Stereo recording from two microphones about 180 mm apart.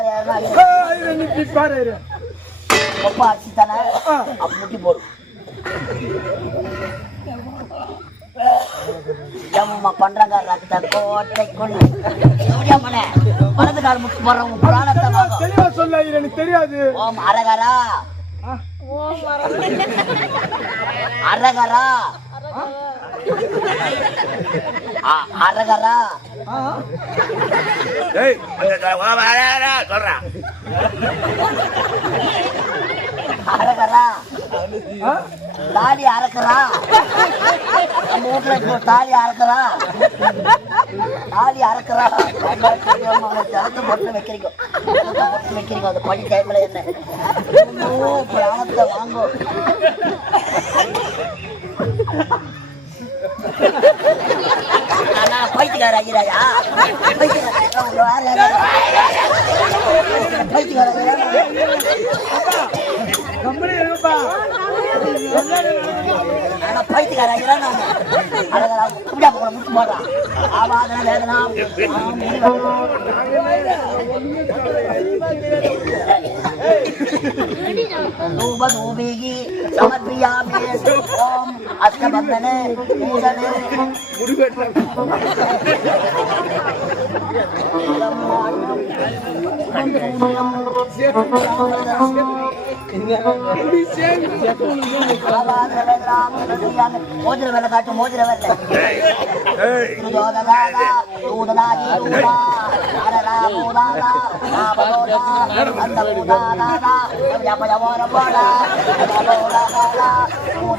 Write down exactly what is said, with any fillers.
पप्पा सीताना आप मोठी बोल Yang mau pandang gak kita kotek kon. Dia mana? Mana tuh kalau barang ukuran atau apa? Terima soalnya ini terlihat. Oh marah gara. Oh marah. Marah gara. Ah marah gara. Hei, ada orang marah ada, orang. Marah gara. Hah? Tali arakara. Kamu mau tali arakara. Tali arakara. Kamu jalan tuh botol mikir kok. Botol mikir kok. Tuh kali jahit malah ini. Oh, perangat tuh manggo. Anak apa itu gara lagi raja? Apa itu gara? Kamu doa lagi. Apa itu gara lagi? Kamu ni apa? Anak apa itu gara lagi rana? Ada gara. Kamu jangan kalau musuh mana? Apa ada ada nama? Nuba nubigi, samat biyamis, om, aska bandane, musane. Mojra bela kaatu mojra bela. Hey. Joda dada, uda dadi uda, ada la uda da, apa uda, anda uda dada, apa apa ora bola, apa uda dada, uda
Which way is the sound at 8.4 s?
30° left (ahead or behind).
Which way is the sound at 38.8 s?
10° left (ahead or behind).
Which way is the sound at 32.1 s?
40° right (ahead or behind).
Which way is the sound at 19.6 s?
40° right (ahead or behind).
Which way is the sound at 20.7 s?
60° right (ahead or behind).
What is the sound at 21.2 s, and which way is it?
A man's voice, 5° left (ahead or behind).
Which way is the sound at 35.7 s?
10° left (ahead or behind).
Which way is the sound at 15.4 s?
5° right (ahead or behind).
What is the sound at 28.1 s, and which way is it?
A man's voice, 10° right (ahead or behind).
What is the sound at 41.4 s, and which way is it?
Speech, 5° left (ahead or behind).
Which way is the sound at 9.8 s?
10° left (ahead or behind).